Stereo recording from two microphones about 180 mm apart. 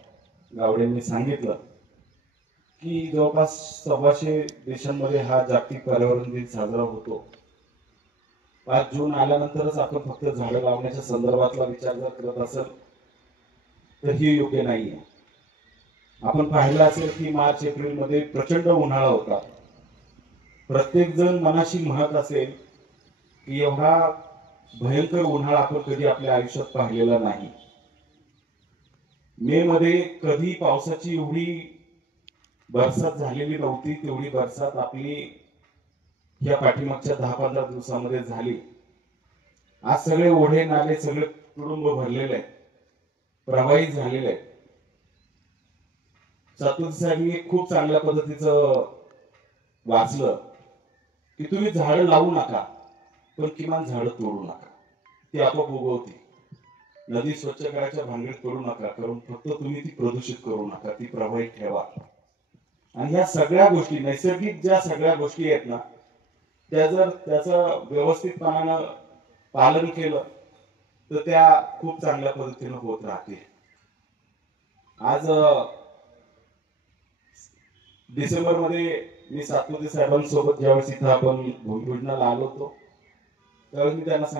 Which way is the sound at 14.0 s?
45° right (ahead or behind).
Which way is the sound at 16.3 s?
40° right (ahead or behind).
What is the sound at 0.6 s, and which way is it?
A man's voice, 40° right (ahead or behind).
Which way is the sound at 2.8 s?
45° right (ahead or behind).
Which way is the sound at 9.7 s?
40° right (ahead or behind).